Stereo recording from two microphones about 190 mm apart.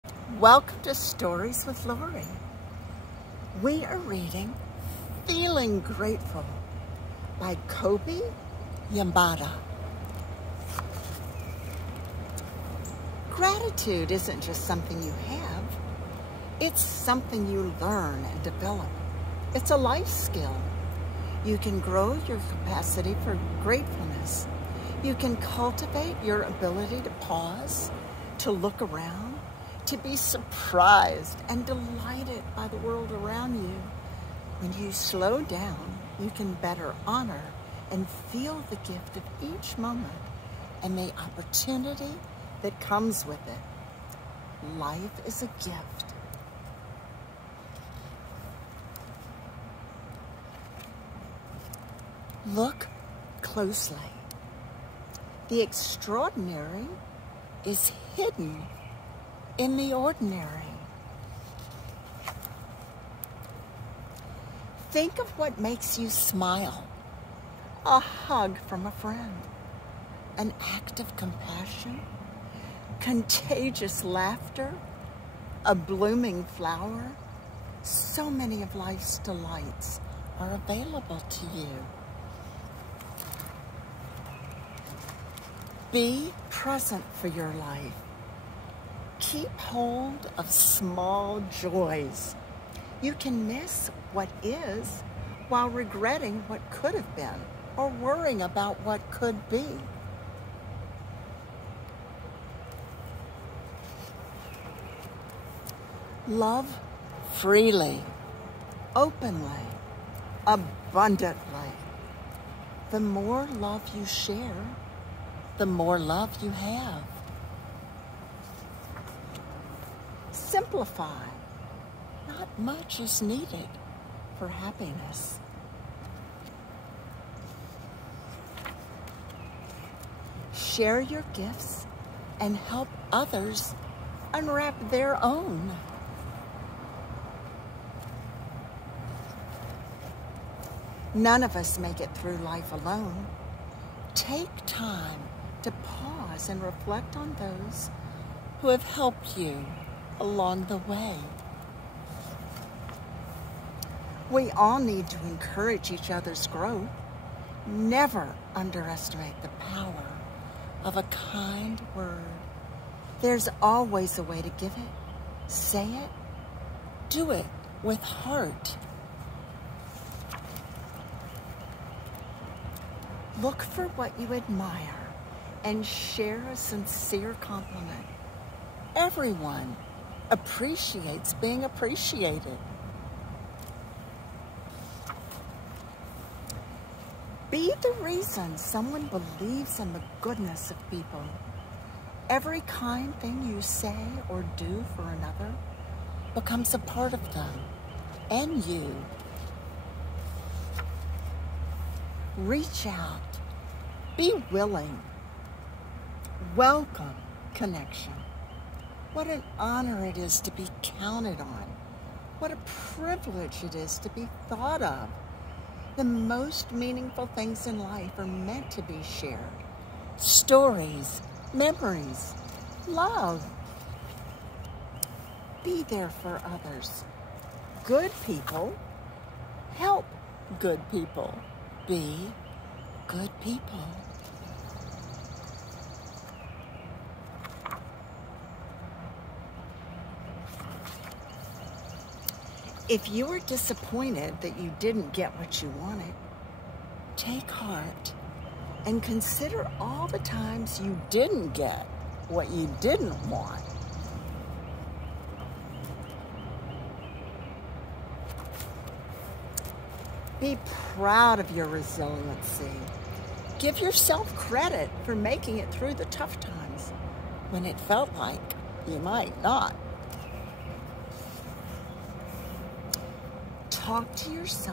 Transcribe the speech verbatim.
Welcome to Stories with Lori. We are reading Feeling Grateful by Kobe Yamada. Gratitude isn't just something you have, it's something you learn and develop. It's a life skill. You can grow your capacity for gratefulness. You can cultivate your ability to pause, to look around, to be surprised and delighted by the world around you. When you slow down, you can better honor and feel the gift of each moment and the opportunity that comes with it. Life is a gift. Look closely. The extraordinary is hidden in the ordinary. Think of what makes you smile. A hug from a friend, an act of compassion, contagious laughter, a blooming flower. So many of life's delights are available to you. Be present for your life. Keep hold of small joys. You can miss what is while regretting what could have been or worrying about what could be. Love freely, openly, abundantly. The more love you share, the more love you have. Simplify. Not much is needed for happiness. Share your gifts and help others unwrap their own. None of us make it through life alone. Take time to pause and reflect on those who have helped you along the way. We all need to encourage each other's growth. Never underestimate the power of a kind word. There's always a way to give it. Say it. Do it with heart. Look for what you admire and share a sincere compliment. Everyone appreciates being appreciated. Be the reason someone believes in the goodness of people. Every kind thing you say or do for another becomes a part of them and you. Reach out. Be willing. Welcome connection. What an honor it is to be counted on. What a privilege it is to be thought of. The most meaningful things in life are meant to be shared. Stories, memories, love. Be there for others. Good people help good people be good people. If you are disappointed that you didn't get what you wanted, take heart and consider all the times you didn't get what you didn't want. Be proud of your resiliency. Give yourself credit for making it through the tough times when it felt like you might not. Talk to yourself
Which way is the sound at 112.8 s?
15° left (ahead or behind).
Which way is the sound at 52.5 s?
20° left (ahead or behind).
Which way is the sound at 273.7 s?
20° left (ahead or behind).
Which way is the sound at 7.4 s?
20° left (ahead or behind).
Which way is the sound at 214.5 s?
20° left (ahead or behind).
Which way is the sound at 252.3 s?
20° left (ahead or behind).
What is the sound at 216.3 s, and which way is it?
Speech, 20° left (ahead or behind).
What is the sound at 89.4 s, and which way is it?
Speech, 20° left (ahead or behind).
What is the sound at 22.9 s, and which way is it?
Speech, 20° left (ahead or behind).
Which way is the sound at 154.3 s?
20° left (ahead or behind).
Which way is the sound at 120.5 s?
20° left (ahead or behind).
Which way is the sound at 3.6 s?
20° left (ahead or behind).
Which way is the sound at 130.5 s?
20° left (ahead or behind).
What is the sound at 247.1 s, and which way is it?
A woman's voice, 25° left (ahead or behind).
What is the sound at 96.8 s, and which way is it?
Speech, 20° left (ahead or behind).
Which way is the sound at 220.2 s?
25° left (ahead or behind).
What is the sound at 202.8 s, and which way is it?
Speech, 20° left (ahead or behind).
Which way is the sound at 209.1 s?
20° left (ahead or behind).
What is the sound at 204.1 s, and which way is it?
Speech, 20° left (ahead or behind).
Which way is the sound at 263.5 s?
25° left (ahead or behind).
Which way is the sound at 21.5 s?
15° left (ahead or behind).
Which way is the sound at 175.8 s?
5° right (ahead or behind).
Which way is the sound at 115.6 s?
25° left (ahead or behind).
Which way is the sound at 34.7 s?
15° left (ahead or behind).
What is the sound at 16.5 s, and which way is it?
A woman's voice, 25° left (ahead or behind).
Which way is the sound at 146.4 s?
20° left (ahead or behind).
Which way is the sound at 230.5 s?
25° left (ahead or behind).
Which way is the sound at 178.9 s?
20° left (ahead or behind).